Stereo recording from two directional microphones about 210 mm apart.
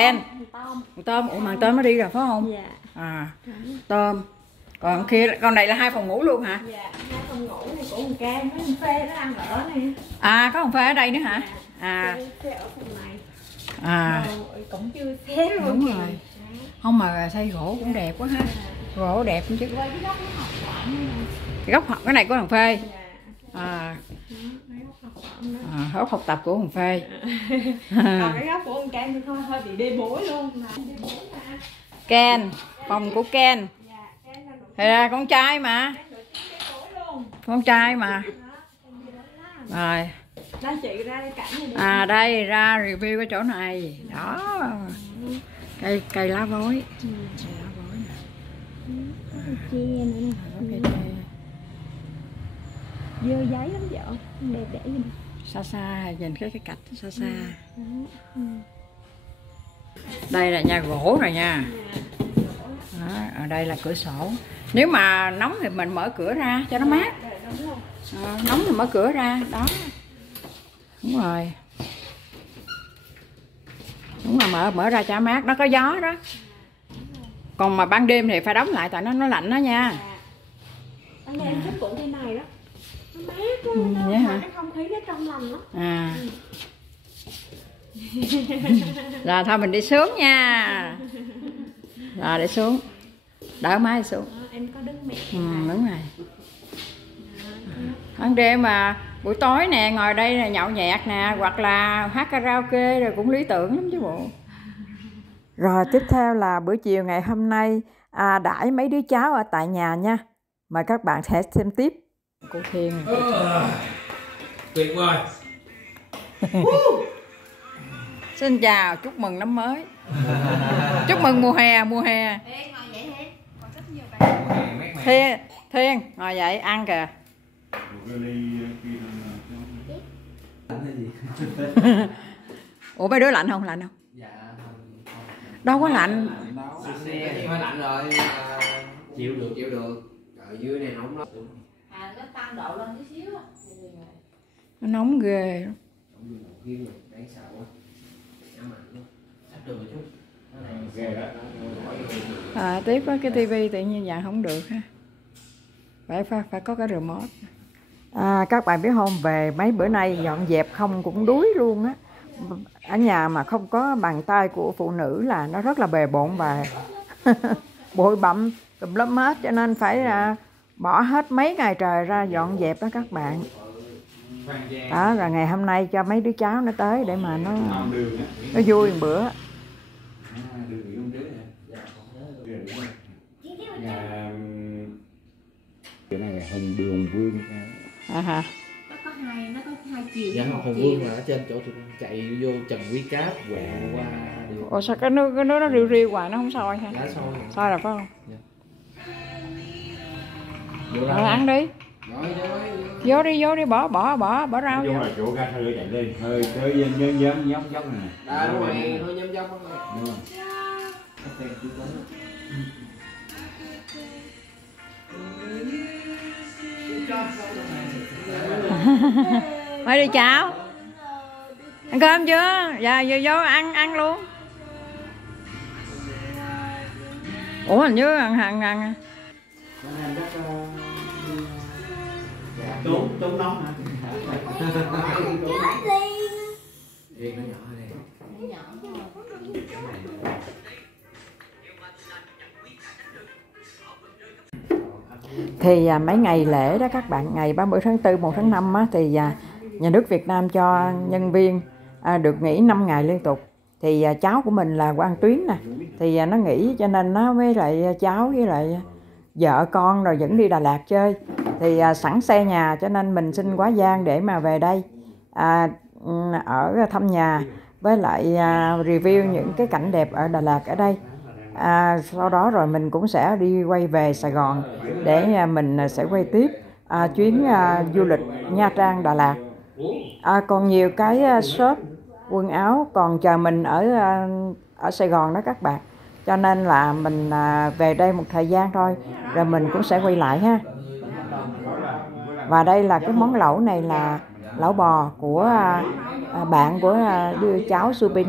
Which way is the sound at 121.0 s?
20° right (ahead or behind).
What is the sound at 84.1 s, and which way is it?
A woman's voice, 5° left (ahead or behind).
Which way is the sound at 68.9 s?
Centre (ahead or behind).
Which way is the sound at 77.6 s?
Centre (ahead or behind).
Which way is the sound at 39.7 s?
5° right (ahead or behind).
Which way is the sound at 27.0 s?
30° right (ahead or behind).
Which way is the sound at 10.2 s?
5° right (ahead or behind).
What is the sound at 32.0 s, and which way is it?
A woman's voice, 5° right (ahead or behind).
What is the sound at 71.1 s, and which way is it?
A woman's voice, 5° right (ahead or behind).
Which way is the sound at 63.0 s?
Centre (ahead or behind).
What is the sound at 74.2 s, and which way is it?
A woman's voice, 5° right (ahead or behind).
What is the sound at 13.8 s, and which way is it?
A woman's voice, centre (ahead or behind).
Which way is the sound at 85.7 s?
Centre (ahead or behind).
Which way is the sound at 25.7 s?
5° left (ahead or behind).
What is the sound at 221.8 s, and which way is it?
Speech, 5° right (ahead or behind).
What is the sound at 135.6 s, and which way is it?
Speech, centre (ahead or behind).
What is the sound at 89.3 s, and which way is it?
A woman's voice, centre (ahead or behind).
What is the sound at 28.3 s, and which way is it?
A woman's voice, 35° right (ahead or behind).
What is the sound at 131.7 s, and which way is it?
Speech, centre (ahead or behind).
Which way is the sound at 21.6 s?
Centre (ahead or behind).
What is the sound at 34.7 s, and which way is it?
Speech, 5° right (ahead or behind).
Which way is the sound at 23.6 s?
5° left (ahead or behind).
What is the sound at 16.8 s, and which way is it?
A woman's voice, 15° left (ahead or behind).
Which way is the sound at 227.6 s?
5° right (ahead or behind).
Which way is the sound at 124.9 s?
10° right (ahead or behind).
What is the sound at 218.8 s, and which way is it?
Speech, 5° right (ahead or behind).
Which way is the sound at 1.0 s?
5° right (ahead or behind).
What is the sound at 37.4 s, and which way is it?
Speech, centre (ahead or behind).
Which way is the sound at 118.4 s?
15° right (ahead or behind).